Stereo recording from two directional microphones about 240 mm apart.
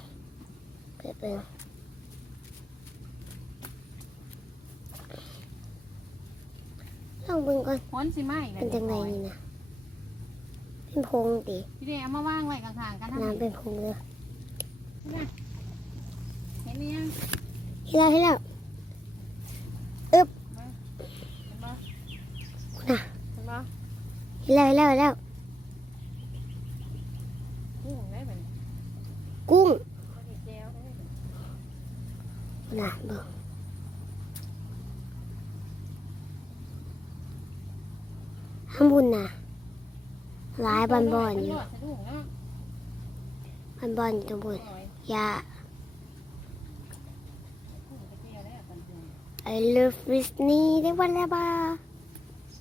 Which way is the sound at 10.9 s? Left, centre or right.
Centre.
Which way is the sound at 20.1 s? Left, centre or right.
Centre.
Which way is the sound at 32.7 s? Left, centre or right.
Centre.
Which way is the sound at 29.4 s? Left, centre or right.
Right.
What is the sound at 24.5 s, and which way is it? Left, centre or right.
A child's voice, centre.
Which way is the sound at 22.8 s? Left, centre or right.
Centre.